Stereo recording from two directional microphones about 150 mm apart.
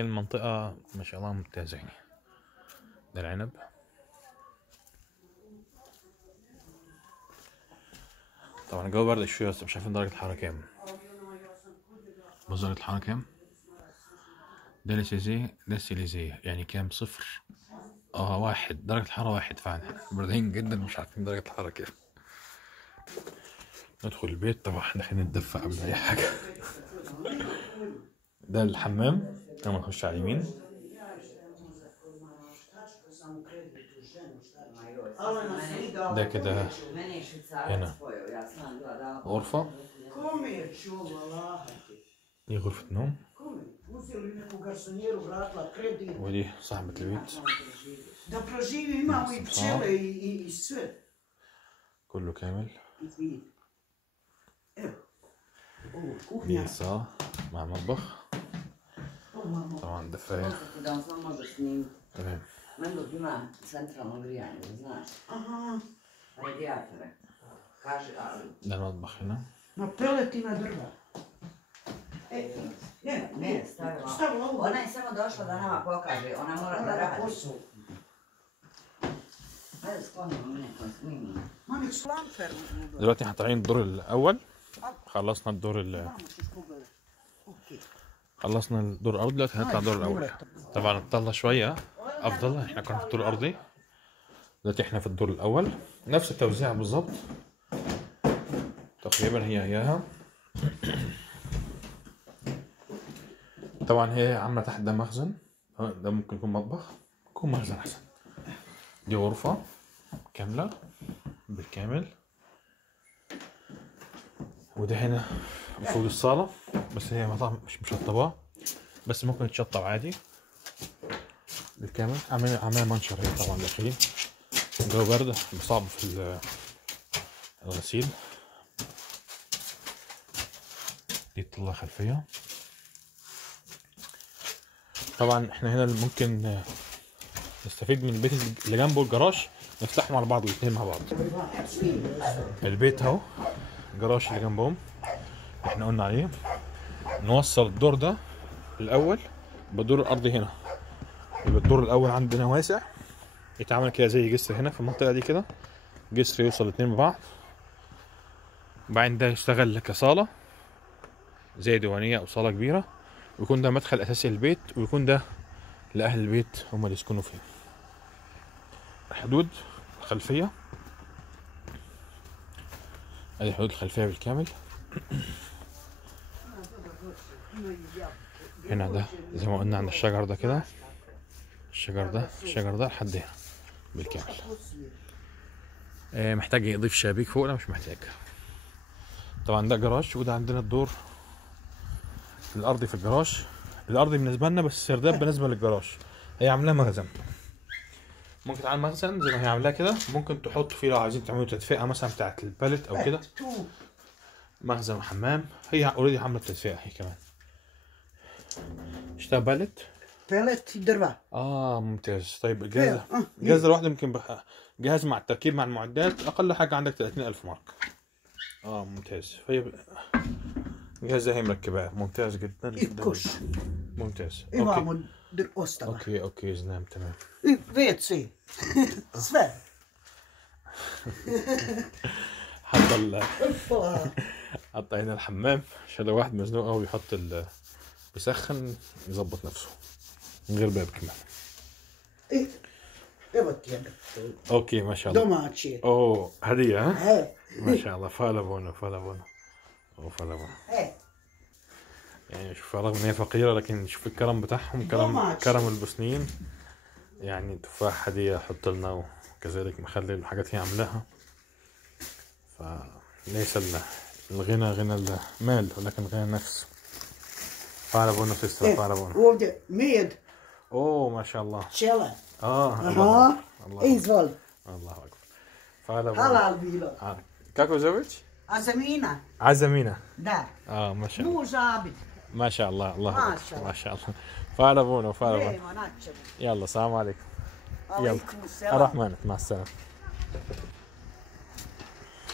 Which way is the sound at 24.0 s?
20° right (ahead or behind).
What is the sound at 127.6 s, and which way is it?
Speech, 25° right (ahead or behind).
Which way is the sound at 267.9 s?
15° right (ahead or behind).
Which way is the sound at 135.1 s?
30° right (ahead or behind).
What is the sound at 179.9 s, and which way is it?
Speech, 10° right (ahead or behind).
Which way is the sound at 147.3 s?
30° right (ahead or behind).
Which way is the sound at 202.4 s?
25° right (ahead or behind).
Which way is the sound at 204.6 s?
20° right (ahead or behind).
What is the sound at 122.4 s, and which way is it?
Speech, 50° right (ahead or behind).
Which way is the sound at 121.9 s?
35° right (ahead or behind).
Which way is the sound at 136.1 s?
45° right (ahead or behind).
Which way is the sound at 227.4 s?
10° left (ahead or behind).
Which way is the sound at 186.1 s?
15° right (ahead or behind).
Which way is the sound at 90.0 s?
15° right (ahead or behind).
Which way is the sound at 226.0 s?
35° right (ahead or behind).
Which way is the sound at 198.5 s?
20° right (ahead or behind).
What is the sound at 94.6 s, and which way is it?
Speech, 40° right (ahead or behind).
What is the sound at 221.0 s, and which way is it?
Speech, 20° right (ahead or behind).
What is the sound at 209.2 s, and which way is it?
Speech, 55° right (ahead or behind).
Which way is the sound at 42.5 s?
20° right (ahead or behind).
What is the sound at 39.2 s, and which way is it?
Speech, 35° right (ahead or behind).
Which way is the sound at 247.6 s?
45° right (ahead or behind).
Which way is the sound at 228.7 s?
15° right (ahead or behind).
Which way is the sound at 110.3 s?
10° right (ahead or behind).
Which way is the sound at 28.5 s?
25° right (ahead or behind).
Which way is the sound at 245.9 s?
50° right (ahead or behind).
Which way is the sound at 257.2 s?
15° right (ahead or behind).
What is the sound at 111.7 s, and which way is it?
Speech, 10° right (ahead or behind).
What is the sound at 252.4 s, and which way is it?
Speech, centre (ahead or behind).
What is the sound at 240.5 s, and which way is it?
Speech, 60° right (ahead or behind).